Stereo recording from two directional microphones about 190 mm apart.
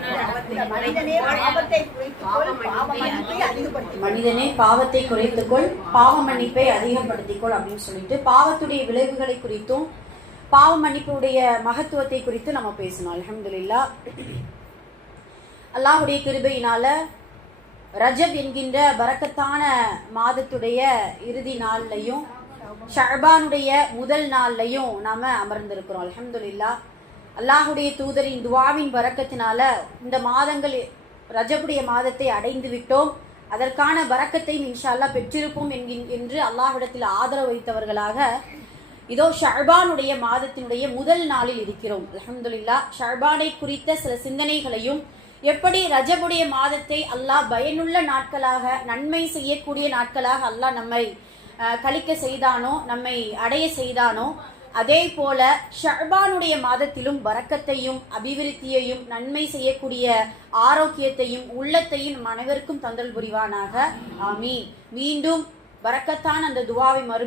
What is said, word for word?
மனிதனே பாவத்தை குறைத்துக்கொள், பாவ மன்னிப்பை அதிகப்படுத்திக்கொள் அப்படின்னு சொல்லிட்டு பாவத்துடைய விளைவுகளை குறித்தும் பாவ மன்னிப்புடைய மகத்துவத்தை குறித்து நம்ம பேசணும். அல்ஹம்துலில்லாஹ், அல்லாஹ்வுடைய கிருபையினால ரஜப் என்கின்ற பரக்கத்தான மாதத்துடைய இறுதி நாள்லையும் ஷஅபானுடைய முதல் நாள்லையும் நாம அமர்ந்திருக்கிறோம். அல்ஹம்துலில்லாஹ், அல்லாஹுடைய தூதரின் துவாவின் பரக்கத்தினால இந்த மாதங்கள் ரஜபுடைய மாதத்தை அடைந்து விட்டோம், அதற்கான பரக்கத்தை இன்ஷா அல்லாஹ் பெற்றிருப்போம் என்று அல்லாஹ்விடத்தில் ஆதரவு வைத்தவர்களாக இதோ ஷஅபானுடைய மாதத்தினுடைய முதல் நாளில் இருக்கிறோம். அல்ஹம்துலில்லாஹ், ஷஅபானை குறித்த சில சிந்தனைகளையும் எப்படி ரஜபுடைய மாதத்தை அல்லாஹ் பயனுள்ள நாட்களாக நன்மை செய்யக்கூடிய நாட்களாக அல்லாஹ் நம்மை கழிக்க செய்தானோ, நம்மை அடைய செய்தானோ, அதே போல ஷஅபானுடைய மாதத்திலும் பரக்கத்தையும் அபிவிருத்தியையும் நன்மை செய்யக்கூடிய ஆரோக்கியத்தையும் உள்ளத்தையும் நம் அனைவருக்கும் தந்தல் புரிவானாக. ஆமீன். மீண்டும் பரக்கத்தான அந்த துவாவை மறு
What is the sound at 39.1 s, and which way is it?
A woman's voice, 25° right (ahead or behind).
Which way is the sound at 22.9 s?
15° right (ahead or behind).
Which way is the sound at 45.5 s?
25° right (ahead or behind).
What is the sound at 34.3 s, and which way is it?
A woman's voice, 15° right (ahead or behind).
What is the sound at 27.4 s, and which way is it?
A woman's voice, 15° right (ahead or behind).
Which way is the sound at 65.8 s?
20° right (ahead or behind).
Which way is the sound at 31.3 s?
20° right (ahead or behind).